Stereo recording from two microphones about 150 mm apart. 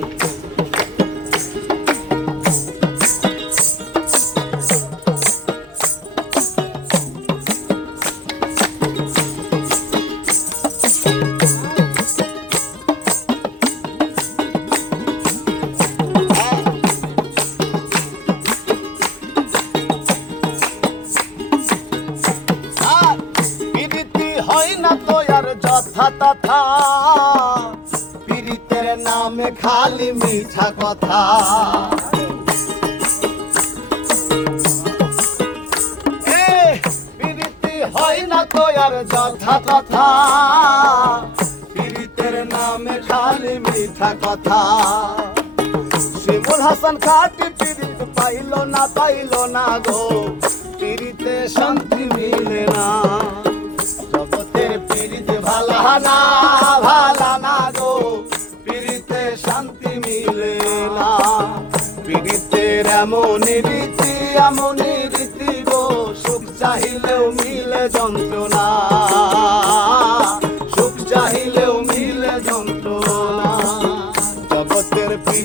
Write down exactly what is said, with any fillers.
যথা তথা পীড়িতের নামে খালি মিঠা কথা এ পীড়িতি হয় না তো আর যথা তথা পীড়িতের নামে খালি মিঠা কথা শিমুল হাসান খাটি পীড়িত পাইল না পাইল না গো পীড়িতে শান্তি মিলে না জগতের পীড়িত ভালা না ভালা না গো পীড়িতে শান্তি মিলে না পীড়িতের এমন রীতি এমন রীতি গো সুখ চাহিলেও মিলে যন্ত্রণা সুখ চাহিলেও মিলে যন্ত্রণা জগতের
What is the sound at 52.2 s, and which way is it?
Music, 15° left (ahead or behind).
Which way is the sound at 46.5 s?
20° left (ahead or behind).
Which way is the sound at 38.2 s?
5° left (ahead or behind).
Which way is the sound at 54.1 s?
10° right (ahead or behind).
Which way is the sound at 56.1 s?
10° right (ahead or behind).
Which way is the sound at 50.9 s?
25° left (ahead or behind).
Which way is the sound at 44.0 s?
15° left (ahead or behind).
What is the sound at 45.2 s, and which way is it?
Music, 15° right (ahead or behind).